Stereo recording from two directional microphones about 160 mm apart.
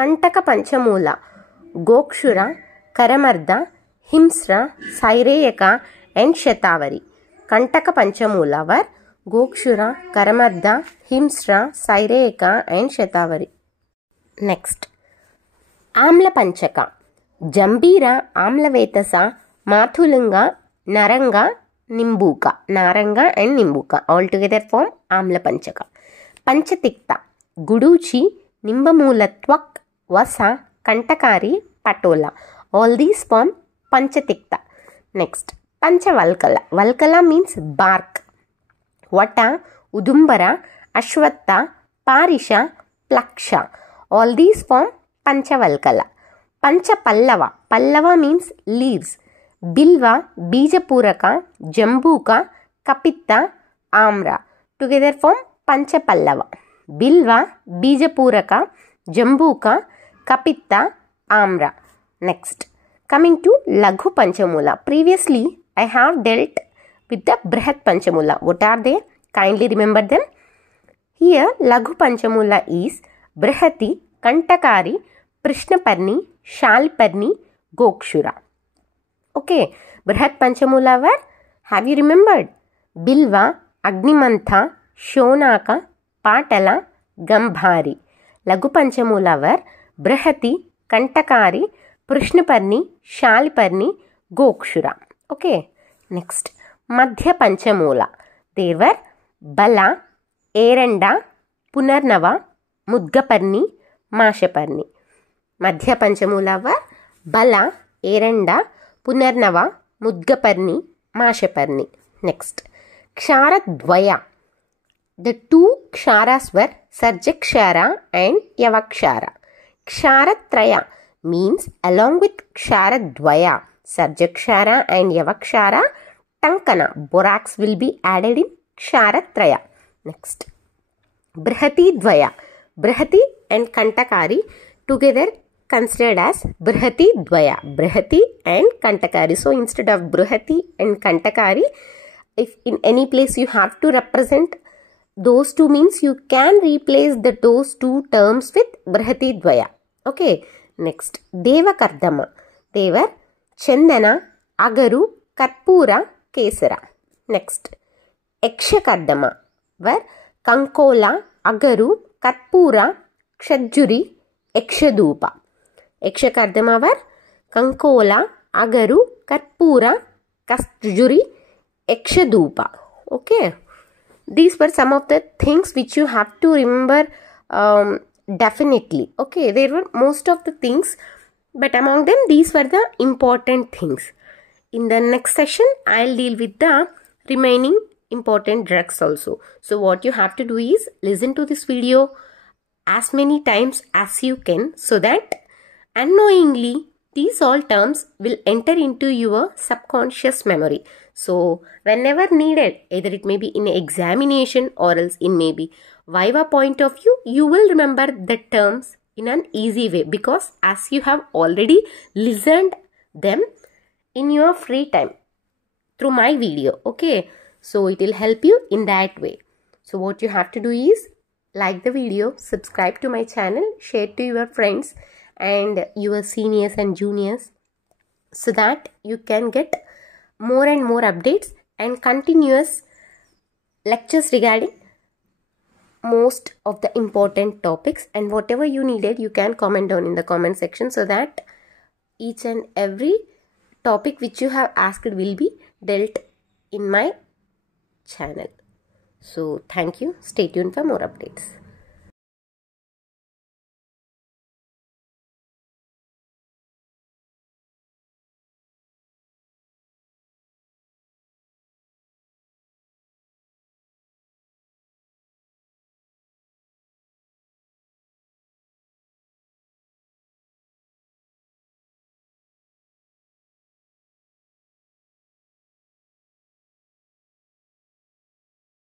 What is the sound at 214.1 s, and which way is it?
Speech, 55° left (ahead or behind).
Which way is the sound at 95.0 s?
Centre (ahead or behind).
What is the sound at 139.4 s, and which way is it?
A woman's voice, 20° left (ahead or behind).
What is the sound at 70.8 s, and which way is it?
A woman's voice, 15° left (ahead or behind).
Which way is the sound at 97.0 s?
10° left (ahead or behind).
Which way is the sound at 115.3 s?
20° left (ahead or behind).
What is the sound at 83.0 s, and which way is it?
A woman's voice, 20° left (ahead or behind).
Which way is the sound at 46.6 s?
15° left (ahead or behind).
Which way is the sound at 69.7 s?
15° left (ahead or behind).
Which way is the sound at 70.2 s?
Centre (ahead or behind).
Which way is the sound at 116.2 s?
25° left (ahead or behind).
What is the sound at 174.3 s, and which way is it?
Speech, 15° left (ahead or behind).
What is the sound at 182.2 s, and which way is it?
Speech, 35° left (ahead or behind).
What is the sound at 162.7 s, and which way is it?
A woman's voice, 20° left (ahead or behind).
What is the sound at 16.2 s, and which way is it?
Speech, 30° left (ahead or behind).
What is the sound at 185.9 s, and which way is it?
Speech, 45° left (ahead or behind).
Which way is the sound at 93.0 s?
5° left (ahead or behind).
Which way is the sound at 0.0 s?
15° left (ahead or behind).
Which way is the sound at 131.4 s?
15° left (ahead or behind).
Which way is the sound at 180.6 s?
50° left (ahead or behind).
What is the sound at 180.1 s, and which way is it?
Speech, 25° left (ahead or behind).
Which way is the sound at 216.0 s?
40° left (ahead or behind).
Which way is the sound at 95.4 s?
10° left (ahead or behind).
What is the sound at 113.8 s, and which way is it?
A woman's voice, 25° left (ahead or behind).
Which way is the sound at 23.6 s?
20° left (ahead or behind).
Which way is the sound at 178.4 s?
20° left (ahead or behind).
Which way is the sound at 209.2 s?
35° left (ahead or behind).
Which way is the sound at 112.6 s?
25° left (ahead or behind).